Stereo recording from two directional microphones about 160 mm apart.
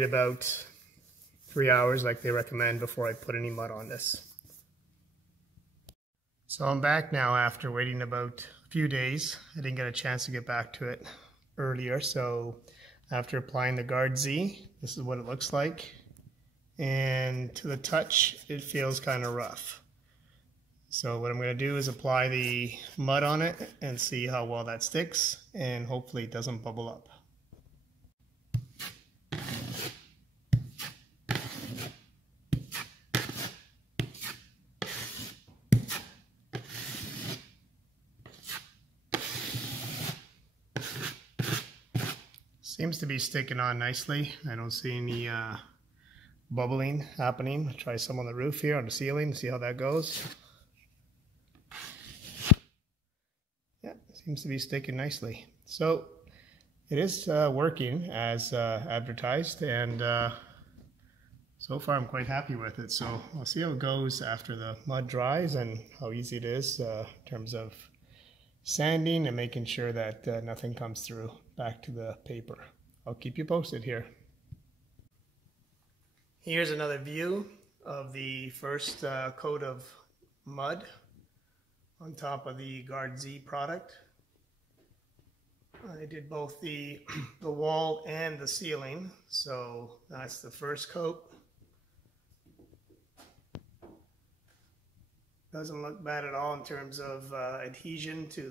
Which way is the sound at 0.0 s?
15° left (ahead or behind).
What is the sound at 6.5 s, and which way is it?
Speech, 5° right (ahead or behind).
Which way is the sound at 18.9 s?
Centre (ahead or behind).